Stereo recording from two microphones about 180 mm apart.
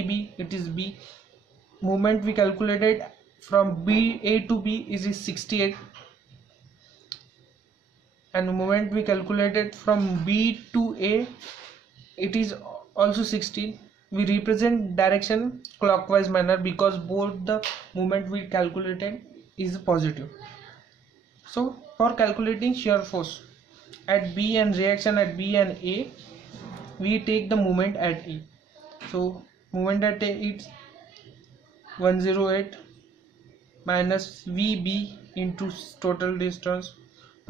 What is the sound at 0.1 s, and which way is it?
Speech, 25° left (ahead or behind).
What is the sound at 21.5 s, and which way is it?
Speech, 15° left (ahead or behind).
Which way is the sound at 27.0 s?
25° left (ahead or behind).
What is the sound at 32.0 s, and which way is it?
Speech, 25° left (ahead or behind).